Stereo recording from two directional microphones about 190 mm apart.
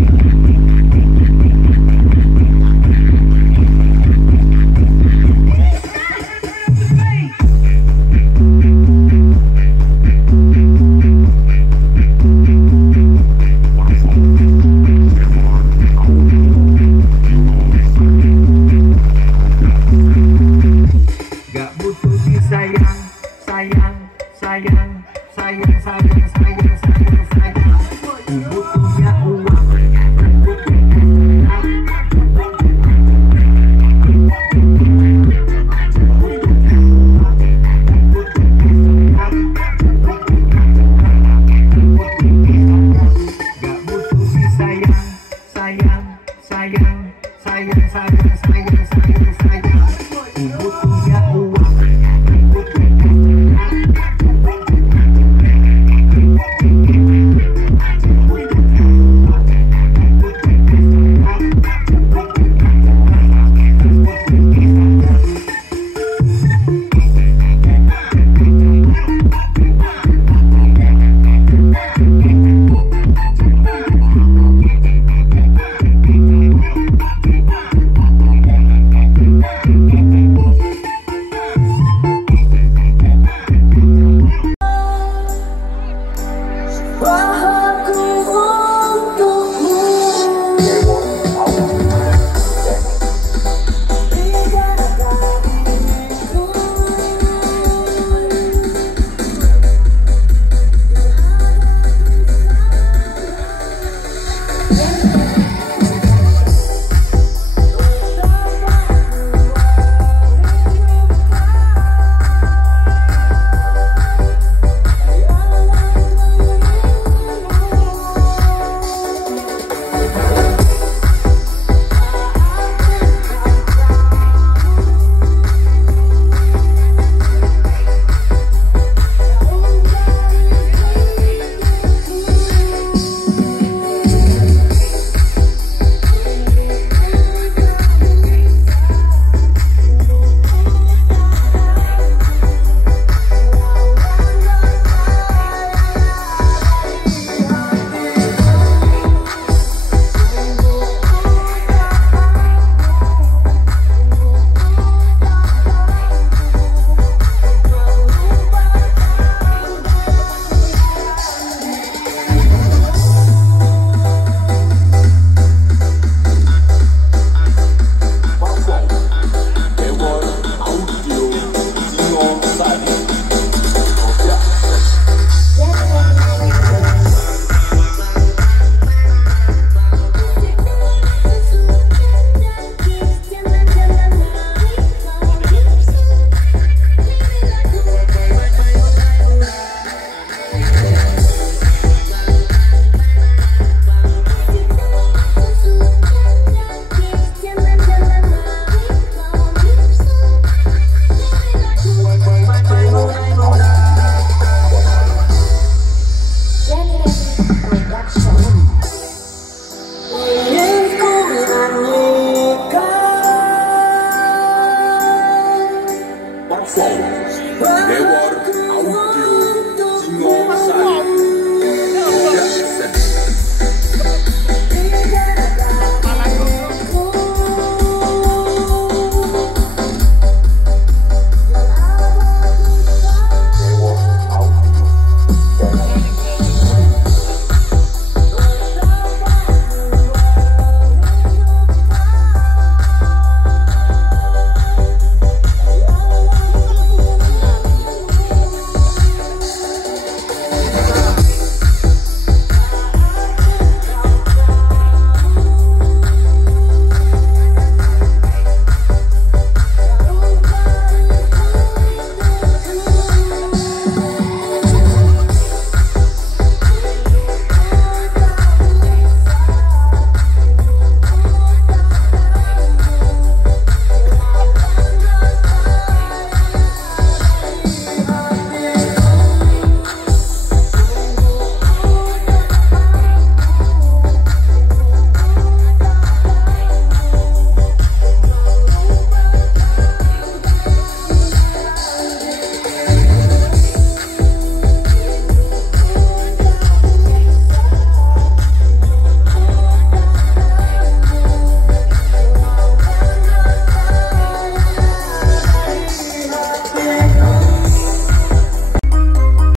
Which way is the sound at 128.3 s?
30° left (ahead or behind).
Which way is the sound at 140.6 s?
30° left (ahead or behind).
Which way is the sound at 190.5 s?
55° left (ahead or behind).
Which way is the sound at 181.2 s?
30° left (ahead or behind).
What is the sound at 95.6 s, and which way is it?
Music, 50° left (ahead or behind).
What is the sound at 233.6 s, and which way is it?
Music, centre (ahead or behind).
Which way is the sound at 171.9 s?
45° left (ahead or behind).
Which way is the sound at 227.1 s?
35° left (ahead or behind).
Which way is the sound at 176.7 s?
20° left (ahead or behind).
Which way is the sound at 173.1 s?
35° left (ahead or behind).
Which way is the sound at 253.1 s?
35° left (ahead or behind).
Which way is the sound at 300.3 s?
25° left (ahead or behind).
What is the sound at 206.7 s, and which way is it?
Music, 20° left (ahead or behind).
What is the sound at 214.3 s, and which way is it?
Music, 50° left (ahead or behind).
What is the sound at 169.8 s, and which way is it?
Music, 30° left (ahead or behind).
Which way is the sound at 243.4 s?
30° left (ahead or behind).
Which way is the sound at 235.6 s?
25° left (ahead or behind).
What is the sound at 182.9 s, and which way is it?
Music, 35° left (ahead or behind).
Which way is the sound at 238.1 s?
30° left (ahead or behind).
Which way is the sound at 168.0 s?
15° left (ahead or behind).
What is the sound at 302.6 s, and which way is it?
Music, 15° left (ahead or behind).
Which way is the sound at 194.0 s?
35° left (ahead or behind).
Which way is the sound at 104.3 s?
55° left (ahead or behind).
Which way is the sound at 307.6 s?
10° left (ahead or behind).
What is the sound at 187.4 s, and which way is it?
Music, 50° left (ahead or behind).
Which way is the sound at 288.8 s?
50° left (ahead or behind).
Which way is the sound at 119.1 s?
25° left (ahead or behind).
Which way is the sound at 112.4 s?
15° left (ahead or behind).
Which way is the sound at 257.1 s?
15° left (ahead or behind).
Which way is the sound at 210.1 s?
20° left (ahead or behind).